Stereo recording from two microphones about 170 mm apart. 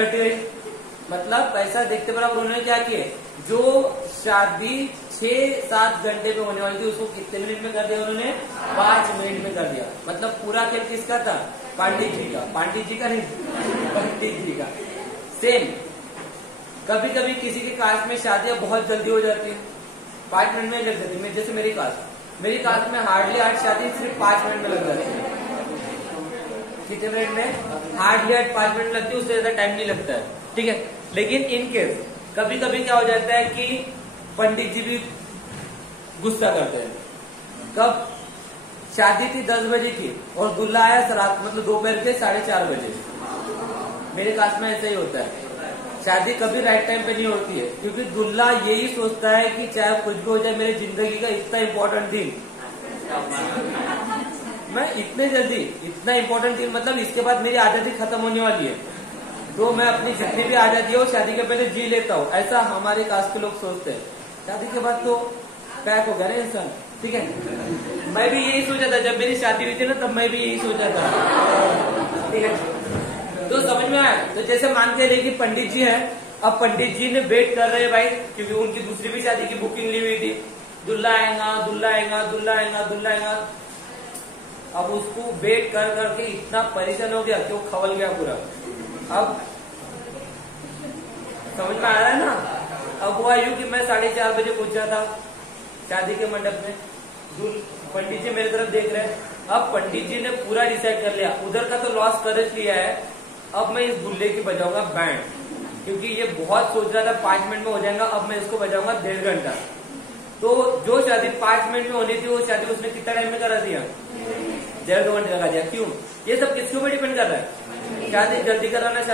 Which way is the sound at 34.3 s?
20° left (ahead or behind).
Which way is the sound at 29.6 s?
Centre (ahead or behind).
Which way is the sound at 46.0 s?
20° left (ahead or behind).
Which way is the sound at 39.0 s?
20° left (ahead or behind).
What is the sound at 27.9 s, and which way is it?
Speech, 15° left (ahead or behind).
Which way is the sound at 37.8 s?
20° left (ahead or behind).